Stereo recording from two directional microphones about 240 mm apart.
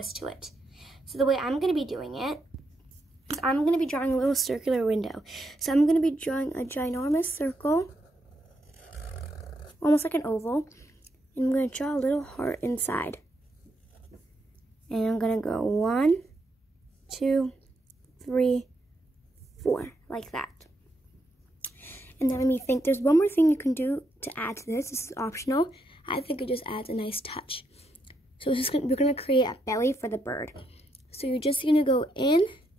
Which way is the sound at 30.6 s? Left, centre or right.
Left.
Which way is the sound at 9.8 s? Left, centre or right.
Centre.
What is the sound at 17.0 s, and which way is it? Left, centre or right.
A woman's voice, centre.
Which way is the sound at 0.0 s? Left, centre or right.
Centre.